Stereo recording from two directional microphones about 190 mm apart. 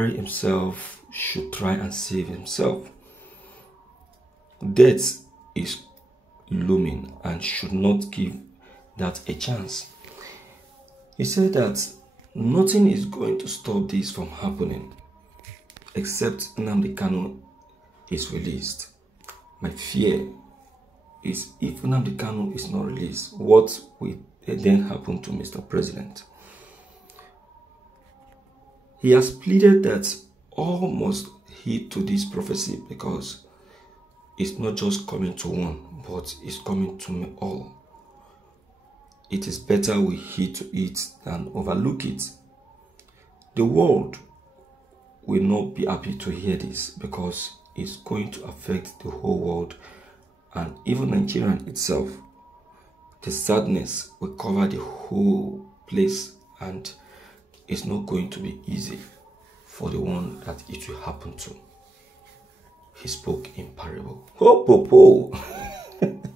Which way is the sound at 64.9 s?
15° right (ahead or behind).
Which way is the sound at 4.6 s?
5° left (ahead or behind).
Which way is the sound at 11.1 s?
15° right (ahead or behind).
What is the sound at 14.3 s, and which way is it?
Speech, 20° right (ahead or behind).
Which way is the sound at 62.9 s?
Centre (ahead or behind).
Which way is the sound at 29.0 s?
10° right (ahead or behind).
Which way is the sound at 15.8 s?
15° right (ahead or behind).